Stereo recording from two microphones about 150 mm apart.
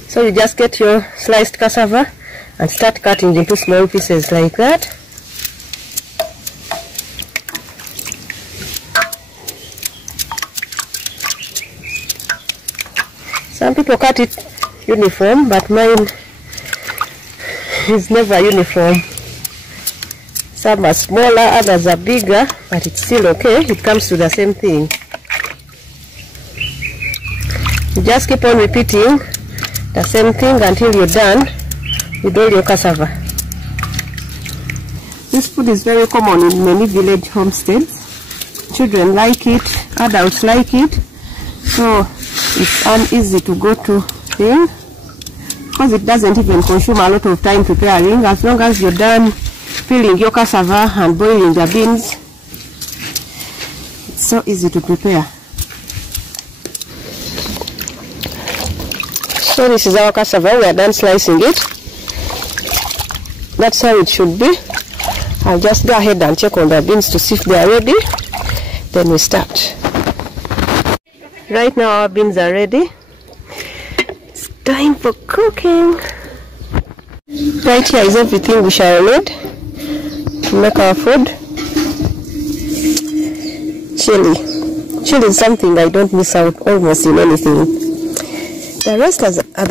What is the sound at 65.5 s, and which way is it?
Speech, 15° left (ahead or behind).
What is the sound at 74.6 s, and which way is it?
Speech, centre (ahead or behind).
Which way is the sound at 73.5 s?
5° right (ahead or behind).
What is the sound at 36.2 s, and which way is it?
Speech, 5° right (ahead or behind).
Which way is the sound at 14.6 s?
10° left (ahead or behind).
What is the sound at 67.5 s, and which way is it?
Speech, 10° left (ahead or behind).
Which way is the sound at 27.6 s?
Centre (ahead or behind).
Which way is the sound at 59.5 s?
Centre (ahead or behind).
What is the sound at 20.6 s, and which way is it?
A man's voice, 10° left (ahead or behind).